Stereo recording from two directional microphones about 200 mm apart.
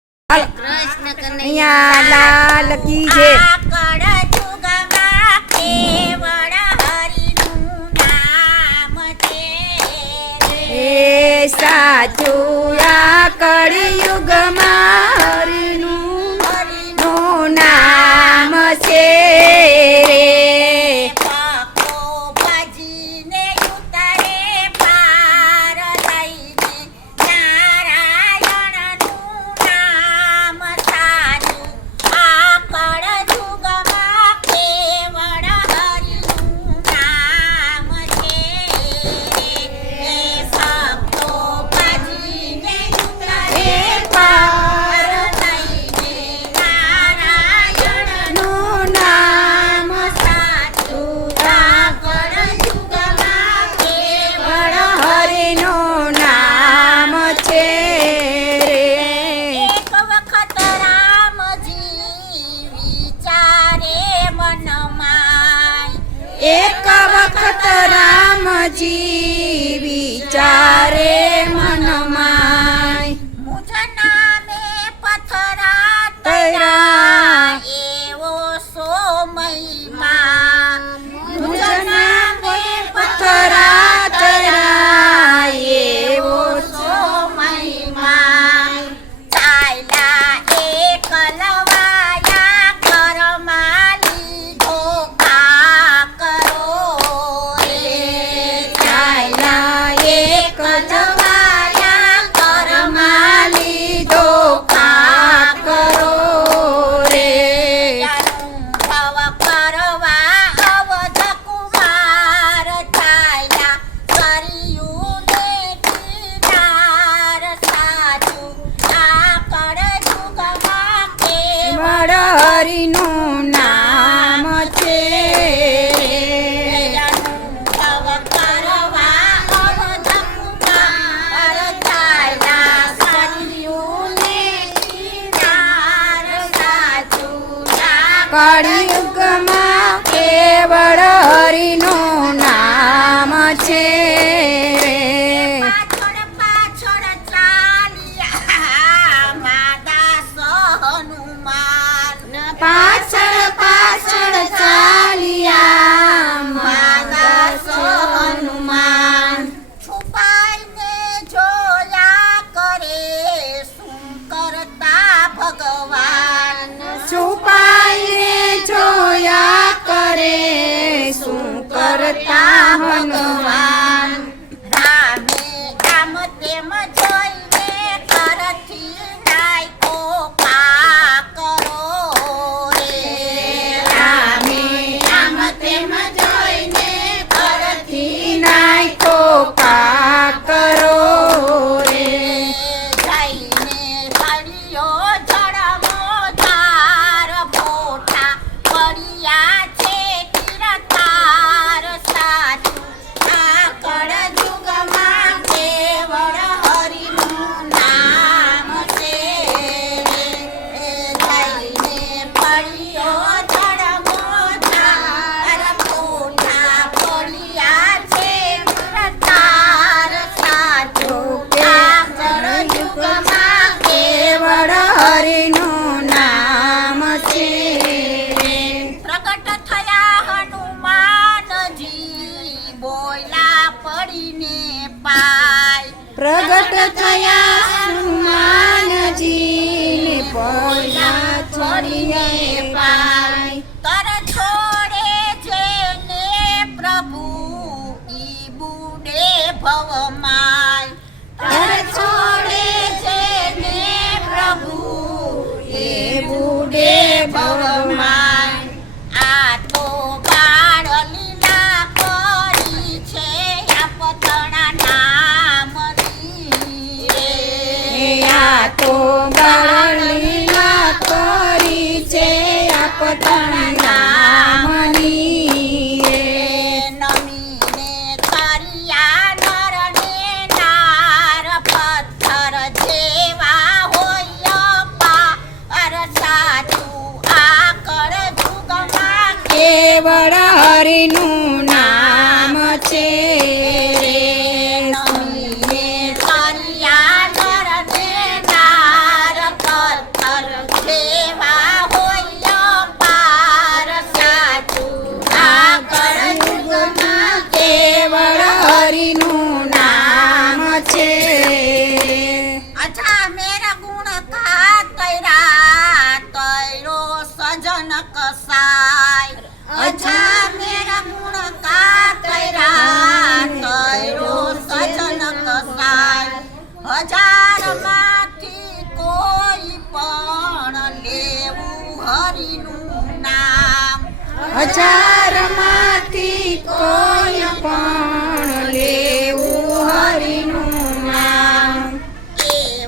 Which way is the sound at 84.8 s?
5° right (ahead or behind).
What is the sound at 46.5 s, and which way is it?
Music, 55° left (ahead or behind).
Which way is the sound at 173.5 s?
Centre (ahead or behind).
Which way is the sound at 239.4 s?
20° left (ahead or behind).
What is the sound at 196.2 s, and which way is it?
Singing, 5° left (ahead or behind).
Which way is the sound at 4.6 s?
Centre (ahead or behind).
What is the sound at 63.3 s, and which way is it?
Female singing, 20° left (ahead or behind).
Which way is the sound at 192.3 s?
25° left (ahead or behind).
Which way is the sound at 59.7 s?
25° left (ahead or behind).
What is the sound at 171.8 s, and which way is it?
Chant, 5° left (ahead or behind).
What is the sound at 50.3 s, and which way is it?
Hands, 55° left (ahead or behind).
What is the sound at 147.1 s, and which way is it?
Child singing, 55° right (ahead or behind).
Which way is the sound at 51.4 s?
55° left (ahead or behind).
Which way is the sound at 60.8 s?
25° left (ahead or behind).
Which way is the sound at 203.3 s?
30° right (ahead or behind).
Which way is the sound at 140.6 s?
Centre (ahead or behind).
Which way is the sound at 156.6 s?
15° right (ahead or behind).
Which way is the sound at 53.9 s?
55° left (ahead or behind).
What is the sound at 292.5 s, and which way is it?
Music, 35° left (ahead or behind).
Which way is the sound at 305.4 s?
Centre (ahead or behind).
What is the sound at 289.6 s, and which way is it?
Carnatic music, 25° left (ahead or behind).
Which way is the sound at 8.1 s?
20° left (ahead or behind).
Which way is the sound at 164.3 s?
20° right (ahead or behind).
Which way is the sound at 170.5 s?
5° left (ahead or behind).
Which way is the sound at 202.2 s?
Centre (ahead or behind).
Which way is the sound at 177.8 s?
Centre (ahead or behind).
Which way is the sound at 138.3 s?
5° left (ahead or behind).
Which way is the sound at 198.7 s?
5° left (ahead or behind).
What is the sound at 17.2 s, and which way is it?
Hands, 10° right (ahead or behind).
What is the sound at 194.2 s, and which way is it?
Female singing, centre (ahead or behind).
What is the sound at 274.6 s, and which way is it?
Hands, 25° left (ahead or behind).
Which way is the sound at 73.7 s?
Centre (ahead or behind).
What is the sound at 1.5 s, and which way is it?
Child singing, 10° right (ahead or behind).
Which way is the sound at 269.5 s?
25° left (ahead or behind).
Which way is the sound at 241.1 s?
25° left (ahead or behind).